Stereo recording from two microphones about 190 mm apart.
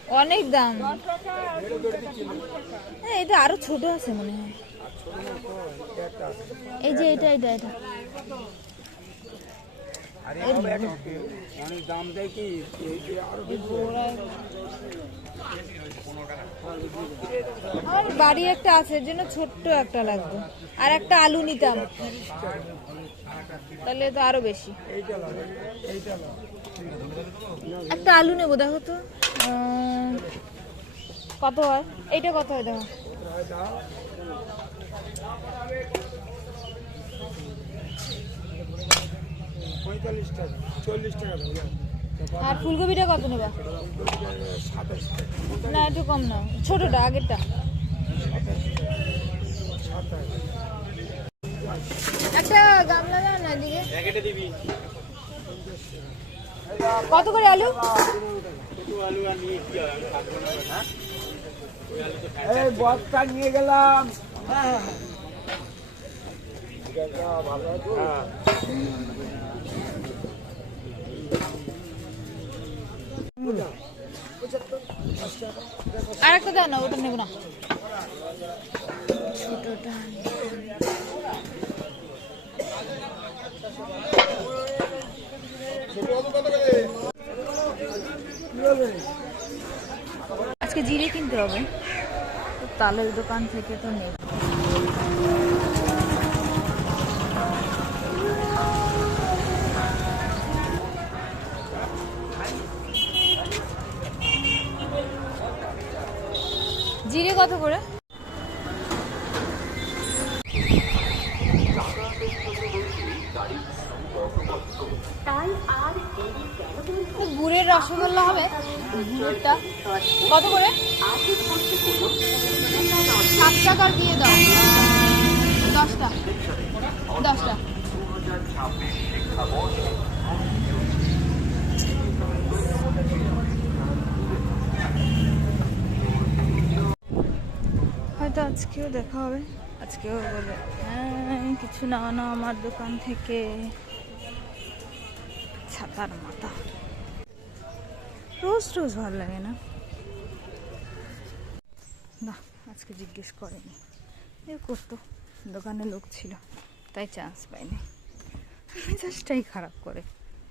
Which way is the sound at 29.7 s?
45° left (ahead or behind).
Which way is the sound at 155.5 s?
15° left (ahead or behind).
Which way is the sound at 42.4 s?
35° left (ahead or behind).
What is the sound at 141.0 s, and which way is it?
Speech, centre (ahead or behind).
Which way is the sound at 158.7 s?
5° left (ahead or behind).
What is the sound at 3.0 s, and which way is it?
Speech, 45° left (ahead or behind).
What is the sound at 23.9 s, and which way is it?
Speech, 45° left (ahead or behind).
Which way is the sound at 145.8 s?
5° right (ahead or behind).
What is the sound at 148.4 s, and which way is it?
Speech, 5° right (ahead or behind).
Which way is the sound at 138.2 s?
Centre (ahead or behind).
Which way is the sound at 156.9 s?
Centre (ahead or behind).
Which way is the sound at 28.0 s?
90° left.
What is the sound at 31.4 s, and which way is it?
Speech, 30° left (ahead or behind).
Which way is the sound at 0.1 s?
50° left (ahead or behind).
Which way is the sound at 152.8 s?
10° left (ahead or behind).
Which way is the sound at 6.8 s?
90° left.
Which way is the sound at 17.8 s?
35° left (ahead or behind).